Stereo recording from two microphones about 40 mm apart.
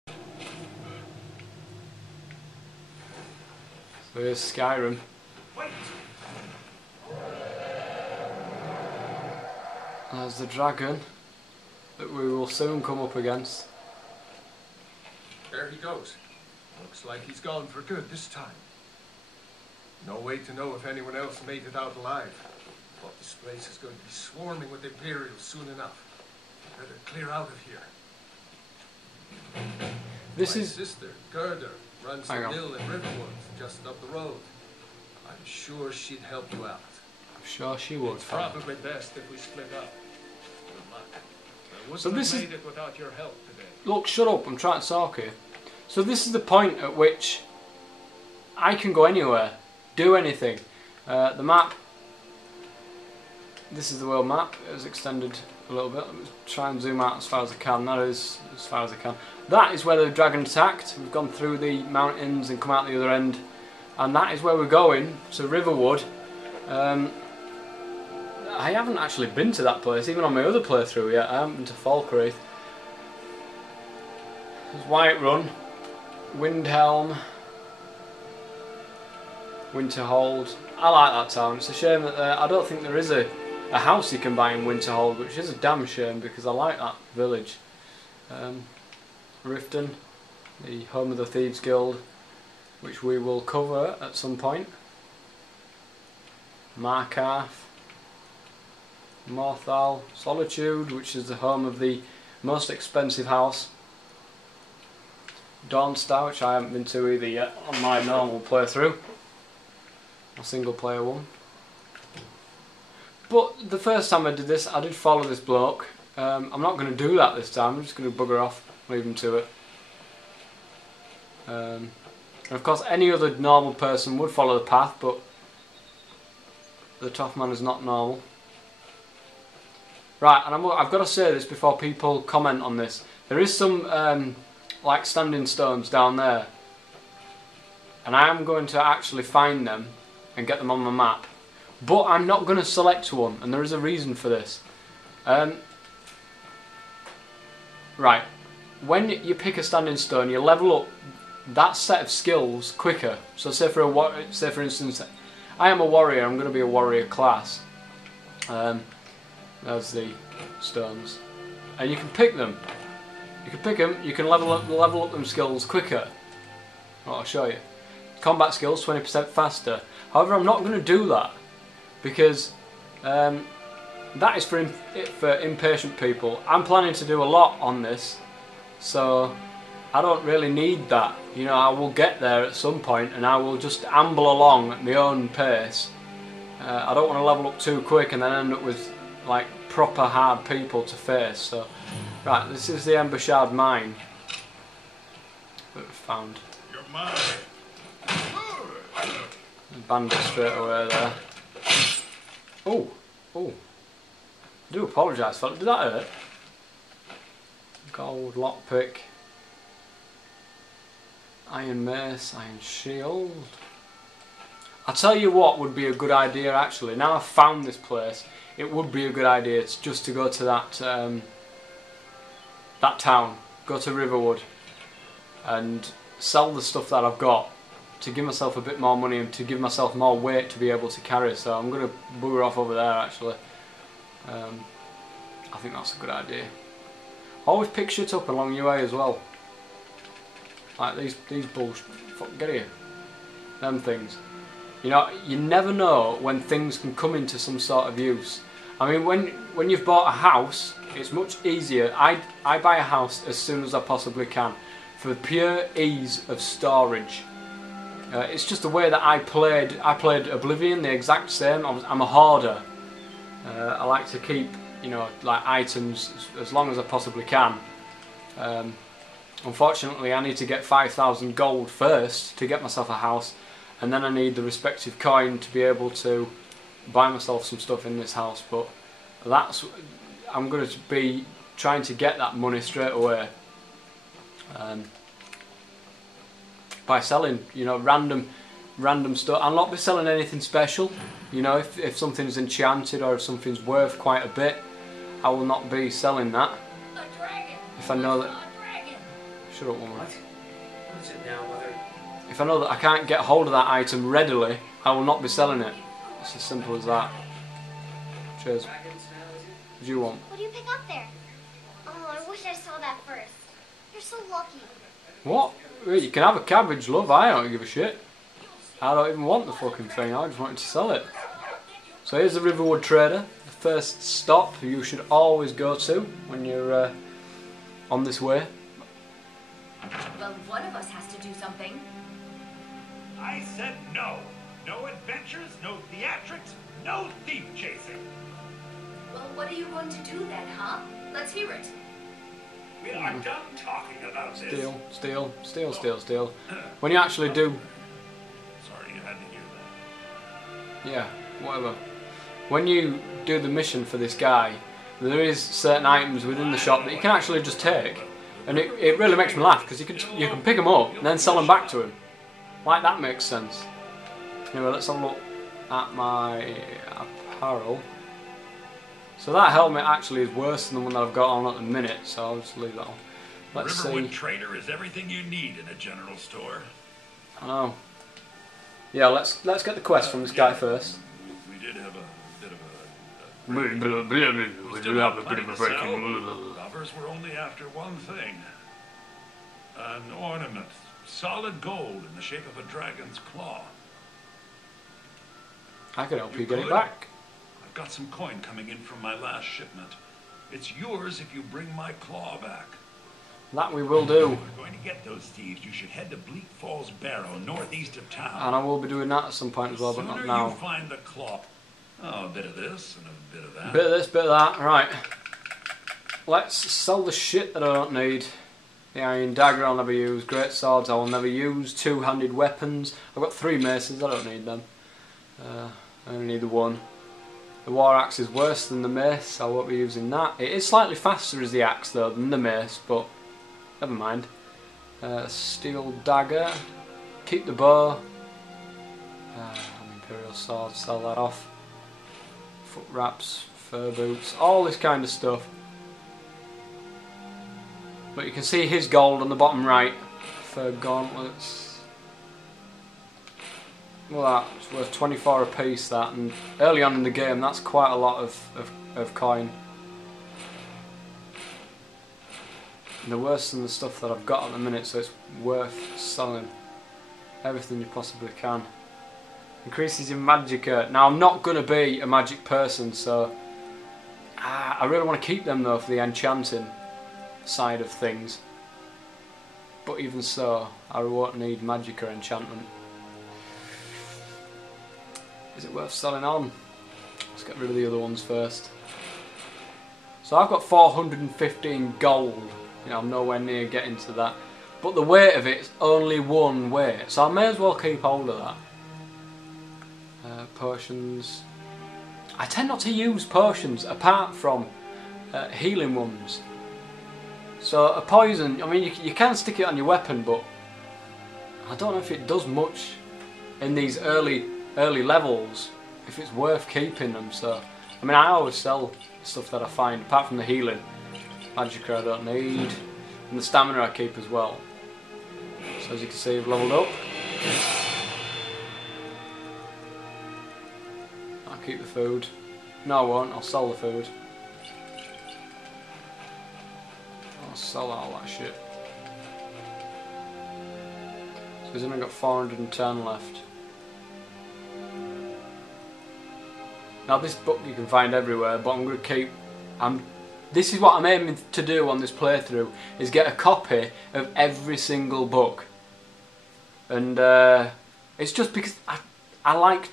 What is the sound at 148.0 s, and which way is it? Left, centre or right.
Speech, centre.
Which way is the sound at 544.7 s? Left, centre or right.
Centre.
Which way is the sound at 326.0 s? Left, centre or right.
Centre.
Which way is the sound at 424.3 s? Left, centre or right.
Right.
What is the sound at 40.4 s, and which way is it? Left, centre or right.
Music, centre.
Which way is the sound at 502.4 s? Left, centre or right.
Centre.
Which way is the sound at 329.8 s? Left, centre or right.
Centre.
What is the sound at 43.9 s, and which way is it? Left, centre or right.
Speech, centre.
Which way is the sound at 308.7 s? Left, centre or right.
Centre.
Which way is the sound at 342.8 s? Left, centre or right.
Centre.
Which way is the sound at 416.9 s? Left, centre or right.
Centre.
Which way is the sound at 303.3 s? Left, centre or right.
Centre.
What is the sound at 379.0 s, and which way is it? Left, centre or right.
Speech, right.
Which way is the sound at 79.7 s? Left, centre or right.
Centre.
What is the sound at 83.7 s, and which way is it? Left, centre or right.
Speech, centre.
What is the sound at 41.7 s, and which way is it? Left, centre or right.
A man's voice, centre.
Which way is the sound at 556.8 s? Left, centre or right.
Centre.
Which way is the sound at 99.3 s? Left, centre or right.
Centre.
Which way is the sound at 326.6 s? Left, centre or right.
Centre.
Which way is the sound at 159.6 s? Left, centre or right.
Centre.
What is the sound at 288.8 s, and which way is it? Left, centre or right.
Speech, centre.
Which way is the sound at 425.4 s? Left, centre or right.
Centre.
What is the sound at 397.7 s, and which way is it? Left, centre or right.
A man's voice, centre.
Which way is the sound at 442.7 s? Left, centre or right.
Centre.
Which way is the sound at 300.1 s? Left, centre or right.
Centre.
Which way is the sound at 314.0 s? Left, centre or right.
Centre.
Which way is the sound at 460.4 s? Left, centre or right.
Centre.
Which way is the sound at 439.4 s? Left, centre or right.
Centre.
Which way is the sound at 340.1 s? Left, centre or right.
Centre.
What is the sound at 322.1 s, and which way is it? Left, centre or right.
Speech, centre.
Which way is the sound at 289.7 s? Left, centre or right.
Centre.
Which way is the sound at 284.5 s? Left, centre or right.
Centre.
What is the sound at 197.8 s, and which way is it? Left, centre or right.
Door, centre.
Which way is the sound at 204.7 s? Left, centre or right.
Centre.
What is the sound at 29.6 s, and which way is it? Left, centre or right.
Speech, centre.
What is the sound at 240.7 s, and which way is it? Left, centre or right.
Speech, centre.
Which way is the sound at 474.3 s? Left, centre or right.
Centre.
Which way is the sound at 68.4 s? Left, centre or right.
Centre.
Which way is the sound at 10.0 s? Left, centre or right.
Centre.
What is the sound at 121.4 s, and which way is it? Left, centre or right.
Speech, centre.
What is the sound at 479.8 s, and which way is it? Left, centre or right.
Speech, centre.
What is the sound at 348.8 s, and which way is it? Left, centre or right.
Music, centre.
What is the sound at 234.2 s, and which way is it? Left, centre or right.
Music, centre.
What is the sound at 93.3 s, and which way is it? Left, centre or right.
Speech, centre.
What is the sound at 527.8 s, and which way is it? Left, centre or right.
Music, centre.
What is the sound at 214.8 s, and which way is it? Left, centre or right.
Speech, centre.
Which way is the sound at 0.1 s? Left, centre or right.
Centre.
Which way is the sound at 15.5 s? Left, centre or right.
Centre.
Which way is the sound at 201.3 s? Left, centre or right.
Centre.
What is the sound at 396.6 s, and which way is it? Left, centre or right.
Music, centre.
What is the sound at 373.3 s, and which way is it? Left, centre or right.
A man's voice, centre.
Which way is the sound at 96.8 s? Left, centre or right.
Centre.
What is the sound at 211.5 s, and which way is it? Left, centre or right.
Speech, centre.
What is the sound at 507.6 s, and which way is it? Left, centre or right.
Speech, centre.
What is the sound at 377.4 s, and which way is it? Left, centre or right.
Speech, centre.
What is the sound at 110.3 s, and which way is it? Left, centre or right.
Speech, centre.